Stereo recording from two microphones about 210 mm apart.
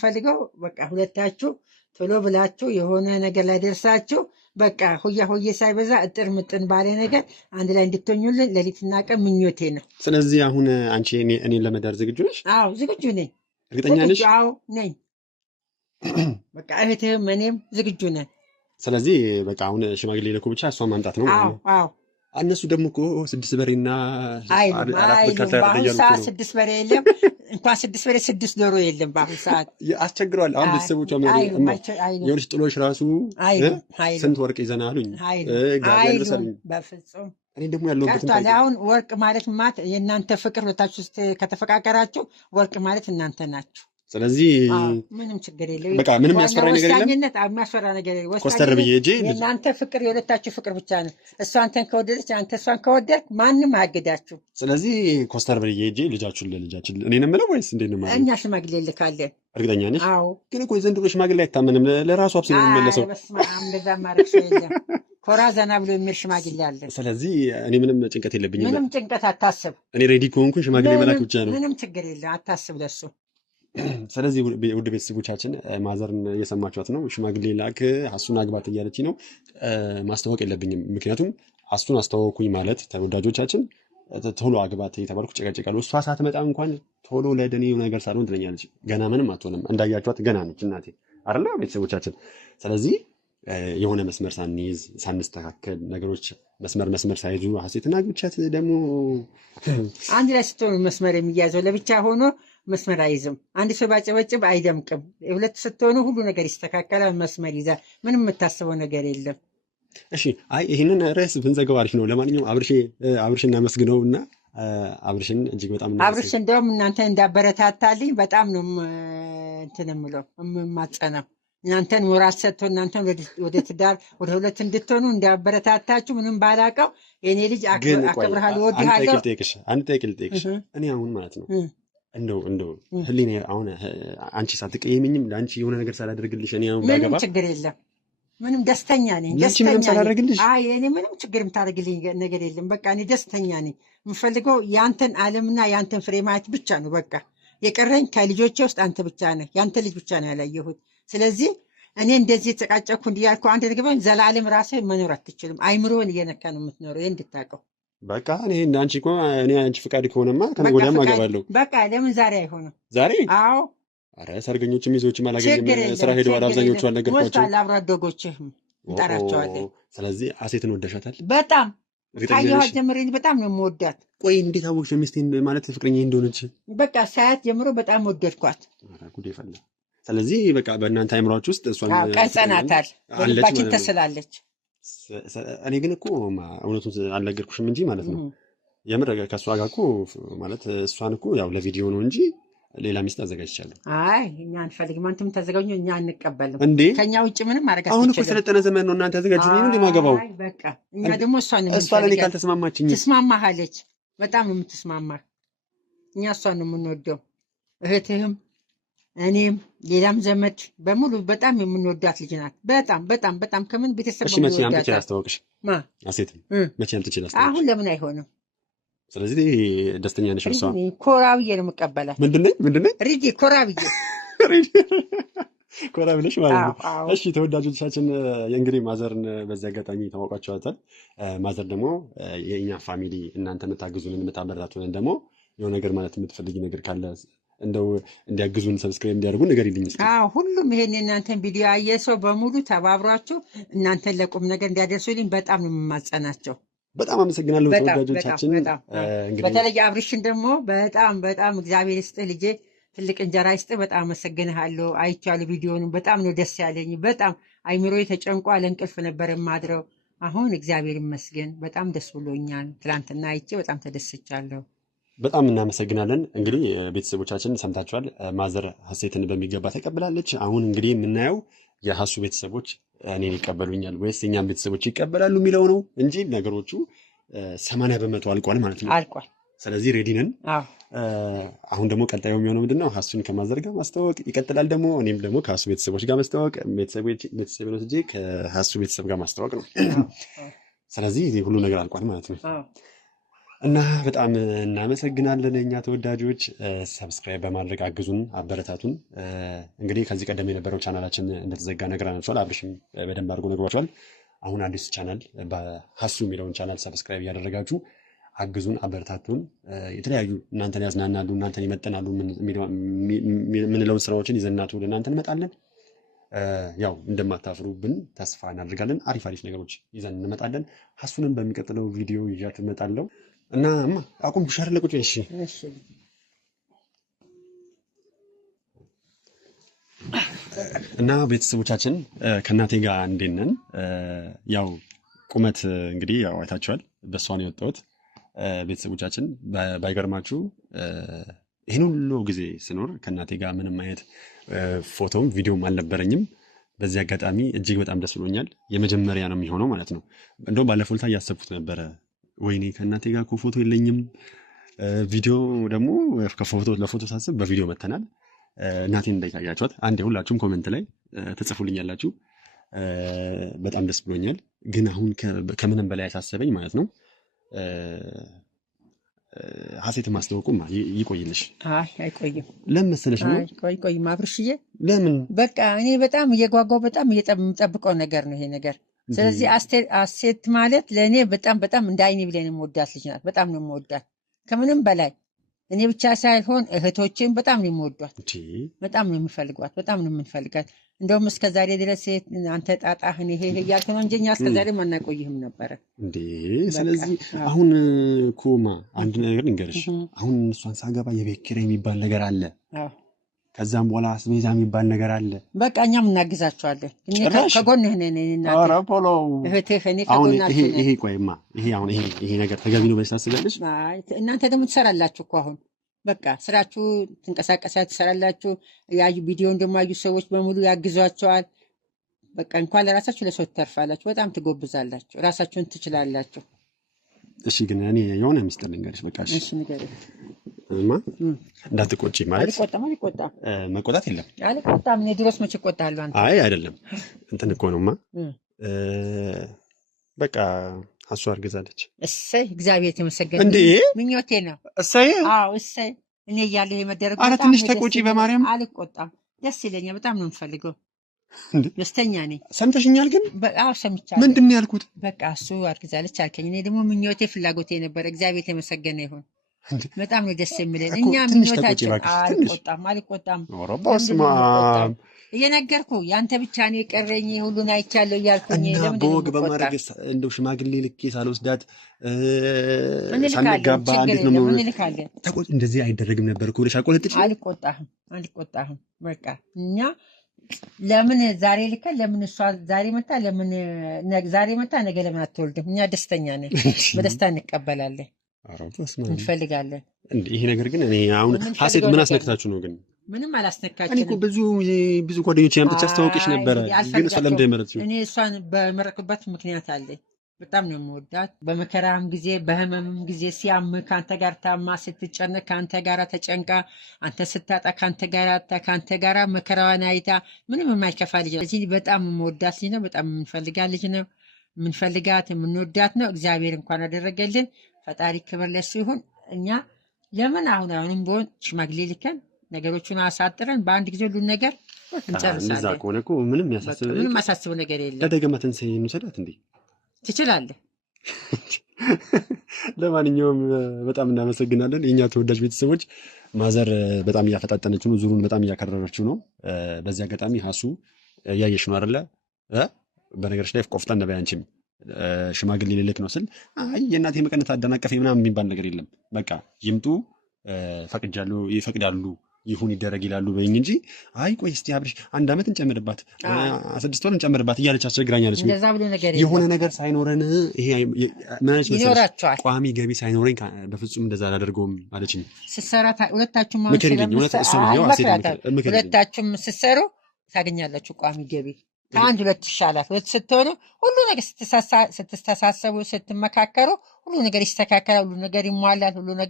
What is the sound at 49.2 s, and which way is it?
A man's voice, 25° left (ahead or behind).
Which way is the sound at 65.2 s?
55° left (ahead or behind).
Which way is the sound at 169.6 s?
20° left (ahead or behind).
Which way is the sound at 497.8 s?
65° left (ahead or behind).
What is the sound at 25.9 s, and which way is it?
Speech, 60° left (ahead or behind).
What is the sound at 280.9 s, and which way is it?
Speech, 25° left (ahead or behind).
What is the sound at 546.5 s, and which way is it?
Speech, 45° left (ahead or behind).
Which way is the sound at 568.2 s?
35° left (ahead or behind).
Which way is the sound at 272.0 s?
40° left (ahead or behind).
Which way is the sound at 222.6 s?
15° left (ahead or behind).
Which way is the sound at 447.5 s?
Centre (ahead or behind).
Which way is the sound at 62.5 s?
50° left (ahead or behind).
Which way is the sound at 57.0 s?
50° left (ahead or behind).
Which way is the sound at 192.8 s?
35° left (ahead or behind).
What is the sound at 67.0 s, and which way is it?
Speech, 30° left (ahead or behind).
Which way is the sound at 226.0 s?
50° left (ahead or behind).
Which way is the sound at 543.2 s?
45° left (ahead or behind).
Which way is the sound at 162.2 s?
55° left (ahead or behind).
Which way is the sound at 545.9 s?
30° left (ahead or behind).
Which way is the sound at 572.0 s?
15° left (ahead or behind).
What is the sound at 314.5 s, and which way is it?
Speech, 40° left (ahead or behind).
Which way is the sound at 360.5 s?
10° left (ahead or behind).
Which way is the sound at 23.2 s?
20° left (ahead or behind).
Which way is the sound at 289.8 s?
45° left (ahead or behind).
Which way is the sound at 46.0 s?
30° left (ahead or behind).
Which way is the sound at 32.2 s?
30° left (ahead or behind).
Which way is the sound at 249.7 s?
50° left (ahead or behind).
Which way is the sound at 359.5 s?
30° left (ahead or behind).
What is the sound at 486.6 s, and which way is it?
Speech, 45° left (ahead or behind).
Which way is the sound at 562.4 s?
40° left (ahead or behind).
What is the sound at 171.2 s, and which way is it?
Speech, 30° left (ahead or behind).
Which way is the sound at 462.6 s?
55° left (ahead or behind).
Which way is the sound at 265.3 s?
30° left (ahead or behind).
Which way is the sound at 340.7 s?
45° left (ahead or behind).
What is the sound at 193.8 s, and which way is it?
Speech, 55° left (ahead or behind).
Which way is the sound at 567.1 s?
30° left (ahead or behind).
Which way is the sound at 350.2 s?
40° left (ahead or behind).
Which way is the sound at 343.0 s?
30° left (ahead or behind).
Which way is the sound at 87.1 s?
25° left (ahead or behind).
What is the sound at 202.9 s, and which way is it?
Speech, 60° left (ahead or behind).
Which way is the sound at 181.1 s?
35° left (ahead or behind).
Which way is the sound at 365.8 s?
5° left (ahead or behind).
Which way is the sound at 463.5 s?
10° left (ahead or behind).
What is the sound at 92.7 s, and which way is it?
Speech, 25° left (ahead or behind).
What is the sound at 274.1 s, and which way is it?
Speech, 30° left (ahead or behind).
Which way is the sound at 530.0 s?
65° left (ahead or behind).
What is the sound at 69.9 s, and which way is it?
Speech, 45° left (ahead or behind).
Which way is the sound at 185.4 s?
35° left (ahead or behind).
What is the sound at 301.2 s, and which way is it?
Speech, 50° left (ahead or behind).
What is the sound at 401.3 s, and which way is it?
Speech, 45° left (ahead or behind).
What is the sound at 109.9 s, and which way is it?
Speech, 40° left (ahead or behind).